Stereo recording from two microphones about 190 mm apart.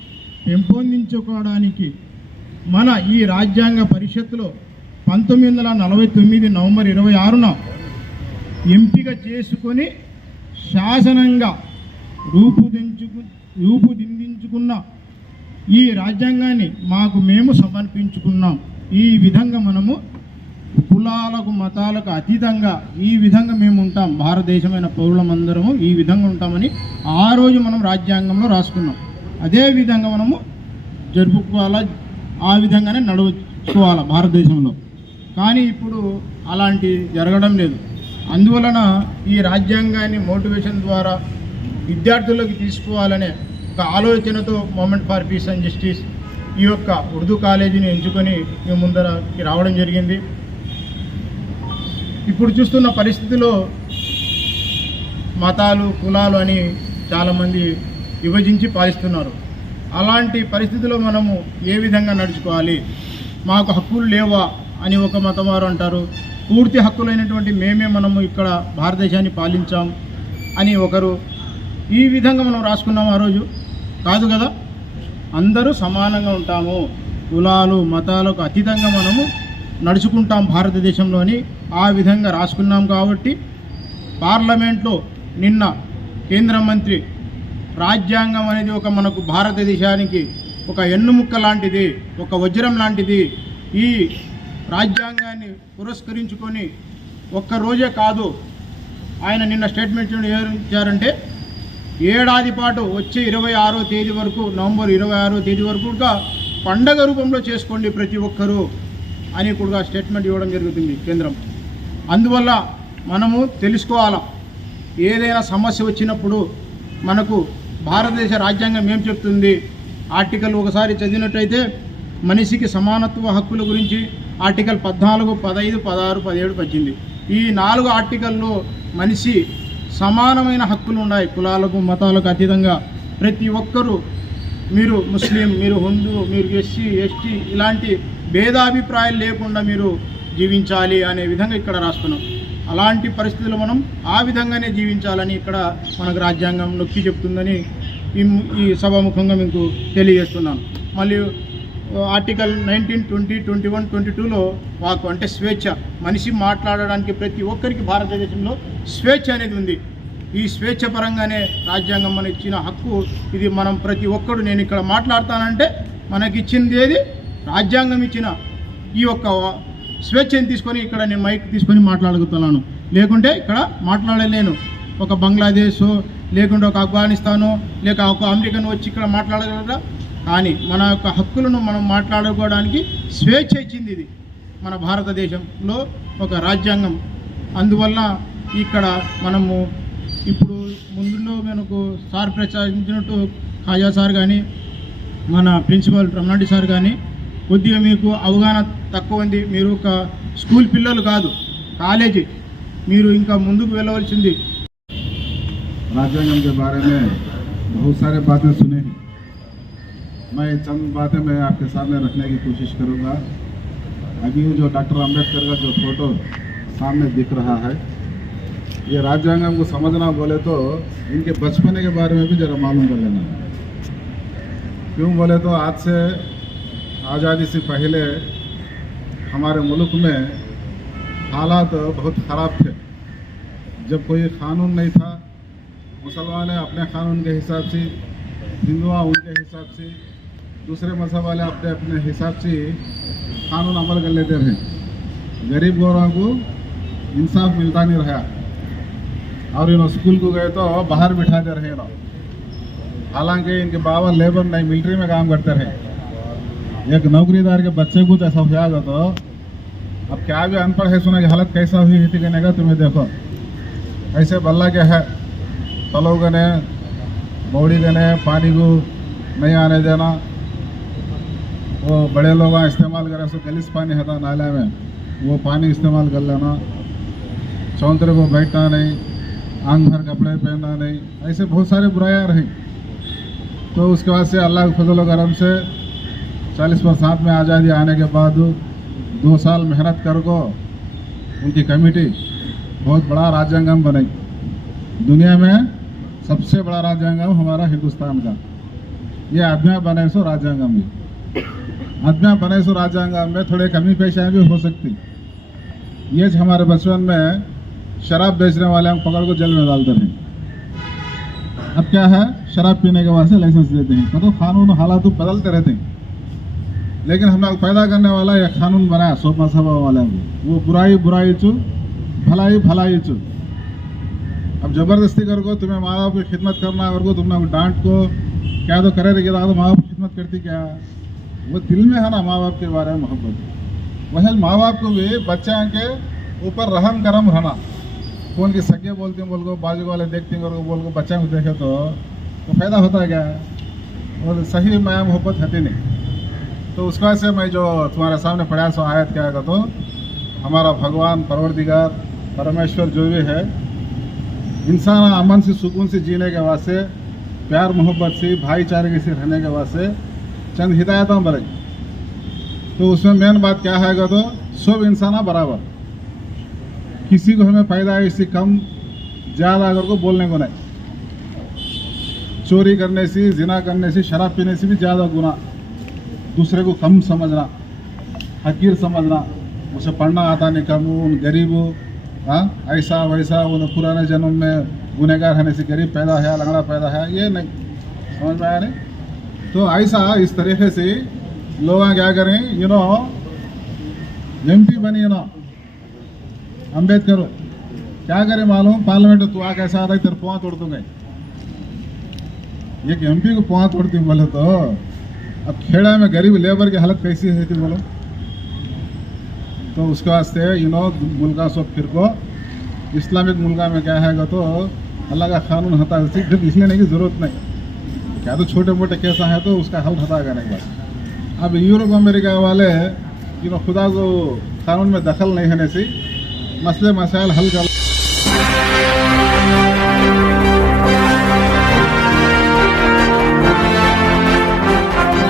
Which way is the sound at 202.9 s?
15° left (ahead or behind).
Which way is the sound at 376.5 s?
5° right (ahead or behind).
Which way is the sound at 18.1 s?
15° right (ahead or behind).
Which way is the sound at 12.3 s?
10° right (ahead or behind).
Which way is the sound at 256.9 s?
5° right (ahead or behind).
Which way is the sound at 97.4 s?
Centre (ahead or behind).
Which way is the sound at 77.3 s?
10° right (ahead or behind).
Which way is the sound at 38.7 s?
Centre (ahead or behind).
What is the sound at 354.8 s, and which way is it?
A man's voice, 5° right (ahead or behind).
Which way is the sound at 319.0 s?
15° right (ahead or behind).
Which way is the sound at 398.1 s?
5° right (ahead or behind).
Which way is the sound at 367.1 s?
5° right (ahead or behind).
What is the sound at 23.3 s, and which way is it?
A man's voice, 15° left (ahead or behind).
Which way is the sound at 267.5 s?
Centre (ahead or behind).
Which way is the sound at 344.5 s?
5° right (ahead or behind).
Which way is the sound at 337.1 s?
Centre (ahead or behind).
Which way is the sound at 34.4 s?
15° right (ahead or behind).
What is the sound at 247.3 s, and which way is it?
A man's voice, 5° right (ahead or behind).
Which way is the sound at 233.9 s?
Centre (ahead or behind).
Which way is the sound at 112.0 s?
Centre (ahead or behind).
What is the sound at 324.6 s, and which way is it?
A man's voice, centre (ahead or behind).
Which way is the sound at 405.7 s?
5° right (ahead or behind).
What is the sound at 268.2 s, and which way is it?
A man's voice, 10° right (ahead or behind).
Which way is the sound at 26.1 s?
5° left (ahead or behind).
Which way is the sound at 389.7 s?
Centre (ahead or behind).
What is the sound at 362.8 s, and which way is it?
A man's voice, 5° right (ahead or behind).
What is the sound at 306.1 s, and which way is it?
A man's voice, 10° right (ahead or behind).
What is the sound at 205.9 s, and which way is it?
Speech, centre (ahead or behind).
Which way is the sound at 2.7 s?
10° left (ahead or behind).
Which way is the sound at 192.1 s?
5° left (ahead or behind).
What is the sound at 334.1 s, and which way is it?
A man's voice, 15° right (ahead or behind).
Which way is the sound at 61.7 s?
5° left (ahead or behind).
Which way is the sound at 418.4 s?
5° right (ahead or behind).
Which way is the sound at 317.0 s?
10° right (ahead or behind).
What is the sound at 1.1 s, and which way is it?
A man's voice, 15° right (ahead or behind).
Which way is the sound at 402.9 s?
Centre (ahead or behind).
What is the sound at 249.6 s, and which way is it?
A man's voice, 10° right (ahead or behind).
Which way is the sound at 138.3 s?
Centre (ahead or behind).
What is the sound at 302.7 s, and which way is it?
A man's voice, 15° right (ahead or behind).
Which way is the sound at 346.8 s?
5° left (ahead or behind).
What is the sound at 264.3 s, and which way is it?
A man's voice, 5° right (ahead or behind).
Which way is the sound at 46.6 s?
5° left (ahead or behind).